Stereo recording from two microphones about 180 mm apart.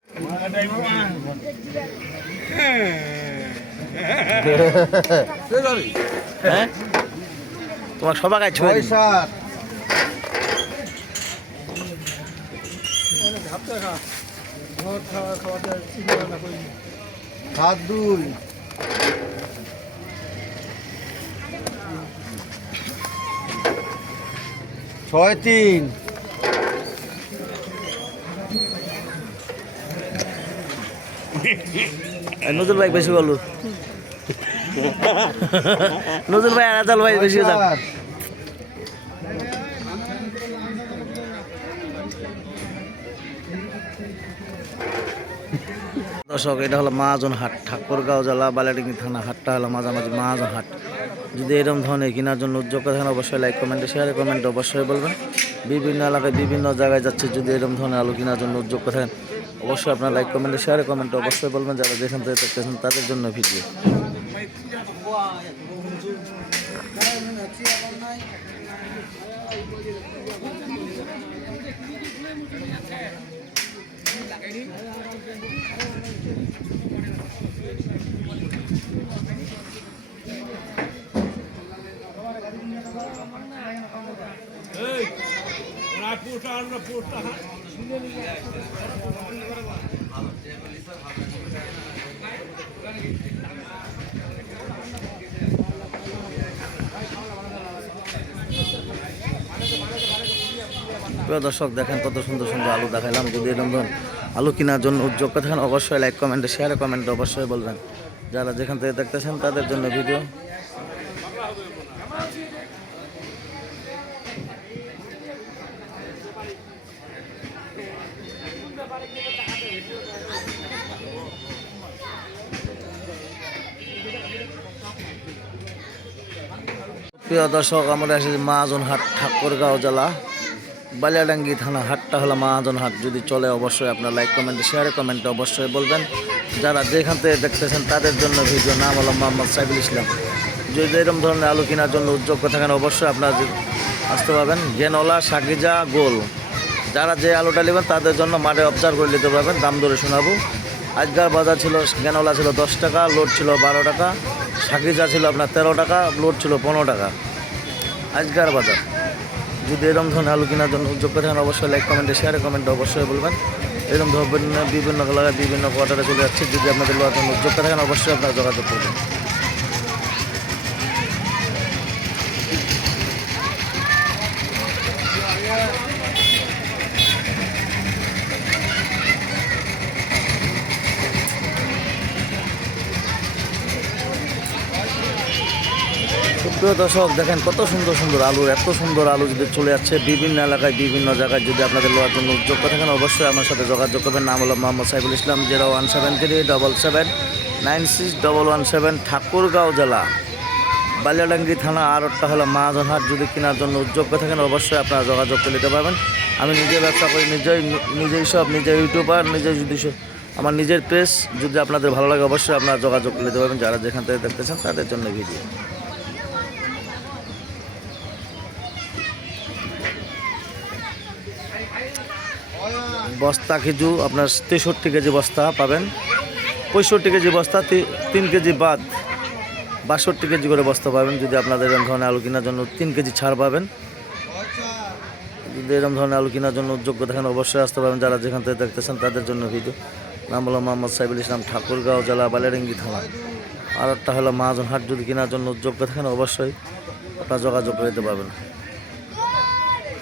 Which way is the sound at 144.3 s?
10° right (ahead or behind).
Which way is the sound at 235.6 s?
10° right (ahead or behind).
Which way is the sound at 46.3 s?
5° right (ahead or behind).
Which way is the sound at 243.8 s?
15° right (ahead or behind).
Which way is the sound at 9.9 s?
Centre (ahead or behind).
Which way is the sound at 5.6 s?
Centre (ahead or behind).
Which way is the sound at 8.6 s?
55° left (ahead or behind).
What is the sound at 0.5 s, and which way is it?
Speech, 55° left (ahead or behind).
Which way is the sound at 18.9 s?
30° left (ahead or behind).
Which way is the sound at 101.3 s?
5° right (ahead or behind).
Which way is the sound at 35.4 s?
10° right (ahead or behind).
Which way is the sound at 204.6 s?
10° right (ahead or behind).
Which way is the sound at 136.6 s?
10° right (ahead or behind).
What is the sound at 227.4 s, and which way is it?
A man's voice, 10° right (ahead or behind).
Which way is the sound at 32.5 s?
10° right (ahead or behind).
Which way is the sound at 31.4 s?
50° left (ahead or behind).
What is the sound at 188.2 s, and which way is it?
Speech, 10° right (ahead or behind).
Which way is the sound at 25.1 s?
50° left (ahead or behind).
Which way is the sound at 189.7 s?
10° right (ahead or behind).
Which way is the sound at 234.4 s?
40° left (ahead or behind).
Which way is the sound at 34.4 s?
40° left (ahead or behind).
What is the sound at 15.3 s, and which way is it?
Speech, 5° left (ahead or behind).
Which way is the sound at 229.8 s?
10° right (ahead or behind).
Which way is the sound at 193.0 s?
10° right (ahead or behind).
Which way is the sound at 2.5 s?
65° left (ahead or behind).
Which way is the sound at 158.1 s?
10° right (ahead or behind).